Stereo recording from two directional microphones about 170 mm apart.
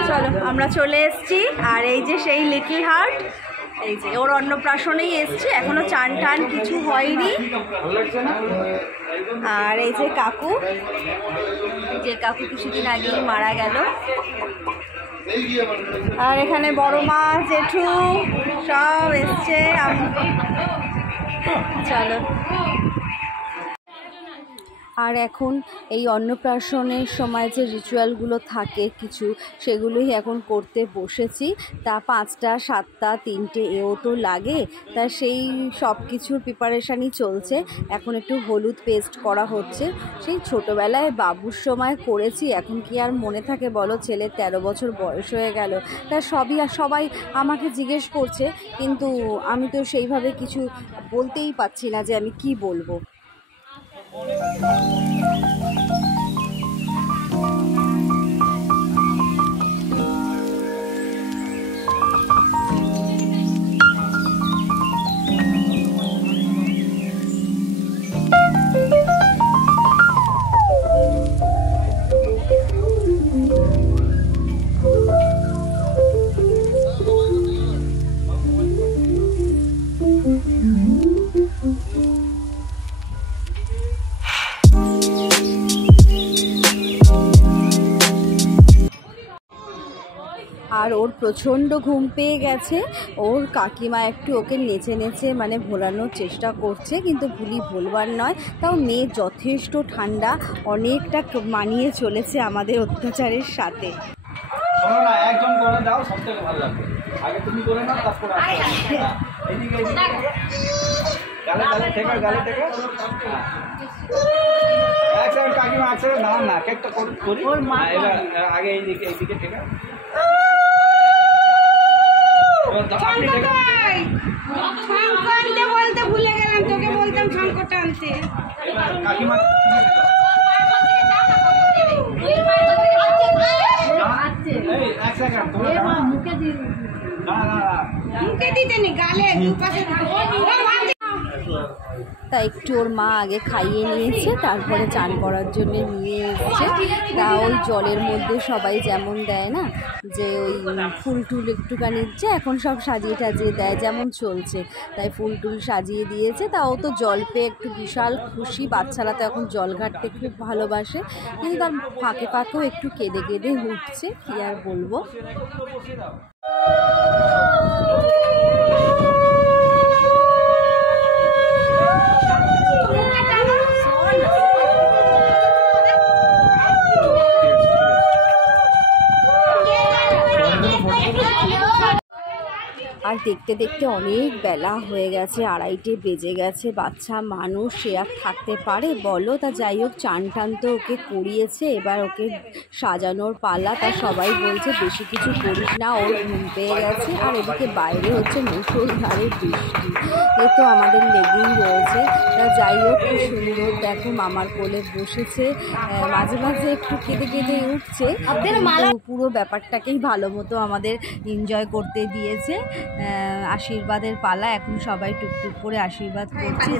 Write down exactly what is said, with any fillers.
চলো আমরা চলে এসেছি। আর এই যে সেই লিটল হার্ট, এই যে ওর অন্নপ্রাশনেই এসছে, এখনো চান টান কিছু হয়নি। আর এই যে কাকু, যে কাকু কিছুদিন আগেই মারা গেল। আর এখানে বড় মা জেঠু সব এসছে। চলো। আর এখন এই অন্নপ্রাশনের সময় যে রিচুয়ালগুলো থাকে কিছু, সেগুলোই এখন করতে বসেছি। তা পাঁচটা সাতটা তিনটে এও তো লাগে, তা সেই সব কিছুর প্রিপারেশানই চলছে। এখন একটু হলুদ পেস্ট করা হচ্ছে। সেই ছোটোবেলায় বাবুর সময় করেছি, এখন কি আর মনে থাকে বলো? ছেলের তেরো বছর বয়স হয়ে গেল, তা সবই সবাই আমাকে জিজ্ঞেস করছে, কিন্তু আমি তো সেইভাবে কিছু বলতেই পারছি না যে আমি কি বলবো। আর ওর প্রচণ্ড ঘুম পেয়ে গেছে। ওর কাকিমা একটু ওকে নেচে নেচে মানে ভোলানোর চেষ্টা করছে, কিন্তু ভুলি ভুলবার নয়। তাও মেয়ে যথেষ্ট ঠান্ডা, অনেকটা মানিয়ে চলেছে আমাদের অত্যাচারের সাথে। একজন করে দাও, সবথেকে ভালো লাগবে। আগে তুমি করে নাও, তারপর এইদিকে গালে গালে থেকে গালে থেকে এক সেকেন্ড কাকিমা এক সেকেন্ড না না কেকটা করি। এবার আগে এইদিকে এইদিকে থেকে বলতে ভুলে গেলাম, তোকে বলতাম শঙ্করটা আনতে। মুখে দিতে নি, গালে দুপাশে। তা একটু ওর মা আগে খাইয়ে নিয়েছে, তারপরে চান করার জন্য নিয়ে এসছে। তা ওই জলের মধ্যে সবাই যেমন দেয় না, যে ওই ফুল টুল একটুখানি যে এখন সব সাজিয়ে টাজিয়ে দেয়, যেমন চলছে, তাই ফুল টুল সাজিয়ে দিয়েছে। তা ও তো জল পেয়ে একটু বিশাল খুশি। বাচ্চারা তো এখন জল ঘাটতে খুব ভালোবাসে, কিন্তু তার ফাঁকে ফাঁকেও একটু কেঁদে কেঁদে উঠছে, কি আর বলবো। আর দেখতে দেখতে অনেক বেলা হয়ে গেছে, আড়াইটে বেজে গেছে। বাচ্চা মানুষ সে আর থাকতে পারে বলো? তা যাই হোক, চান টান তো ওকে করিয়েছে, এবার ওকে সাজানোর পালা। তা সবাই বলছে বেশি কিছু করিস না, ওর ঘুম পেয়ে গেছে। আর এদিকে বাইরে হচ্ছে মুষলধারে বৃষ্টি, এ তো আমাদের লেগেই রয়েছে। তা যাই হোক, খুব সুন্দর দেখো মামার কোলে বসেছে, মাঝে মাঝে একটু কেঁদে কেঁদে উঠছে। পুরো ব্যাপারটাকেই ভালো মতো আমাদের এনজয় করতে দিয়েছে। আশীর্বাদের পালা, এখন সবাই টুকটুক করে আশীর্বাদ করছে।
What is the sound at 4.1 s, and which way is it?
A woman's voice, centre (ahead or behind).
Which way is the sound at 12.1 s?
5° right (ahead or behind).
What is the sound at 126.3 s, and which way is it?
Speech, 55° right (ahead or behind).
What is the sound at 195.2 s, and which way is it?
Speech, 30° left (ahead or behind).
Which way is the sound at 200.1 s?
25° left (ahead or behind).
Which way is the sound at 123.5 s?
45° right (ahead or behind).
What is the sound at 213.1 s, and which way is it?
Speech, 5° left (ahead or behind).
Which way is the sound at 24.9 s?
25° left (ahead or behind).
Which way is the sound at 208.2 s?
45° left (ahead or behind).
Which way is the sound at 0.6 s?
5° right (ahead or behind).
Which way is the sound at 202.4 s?
25° left (ahead or behind).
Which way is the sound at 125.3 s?
10° right (ahead or behind).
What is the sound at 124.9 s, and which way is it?
A woman's voice, 35° right (ahead or behind).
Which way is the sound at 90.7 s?
25° left (ahead or behind).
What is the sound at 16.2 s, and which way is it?
A woman's voice, 10° right (ahead or behind).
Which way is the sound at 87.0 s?
Centre (ahead or behind).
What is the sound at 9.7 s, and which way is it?
A woman's voice, 15° right (ahead or behind).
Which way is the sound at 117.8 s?
65° right (ahead or behind).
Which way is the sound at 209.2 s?
25° left (ahead or behind).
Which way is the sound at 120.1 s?
15° right (ahead or behind).